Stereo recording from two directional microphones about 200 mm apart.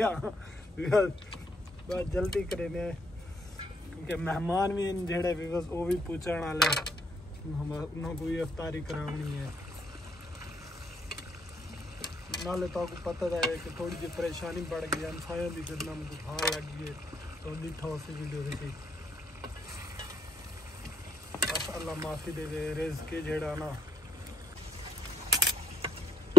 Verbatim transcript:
बस जल्दी करेने क्योंकि मेहमान भी जेड़े भी बस वो भी पूछने वाले उन्होंने कोई अफ्तारी करानी है। नाले तो आपको पता है कि थोड़ी जी परेशानी बढ़ गई अनसाया भी करना मुझे बुखार लग गई है तो दिखा उसी वीडियो से बस अल्लाह माफ़ी दे रिज़्क़ के जेड़ा ना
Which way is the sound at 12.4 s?
Centre (ahead or behind).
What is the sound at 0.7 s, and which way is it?
Speech, 5° left (ahead or behind).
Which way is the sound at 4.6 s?
20° left (ahead or behind).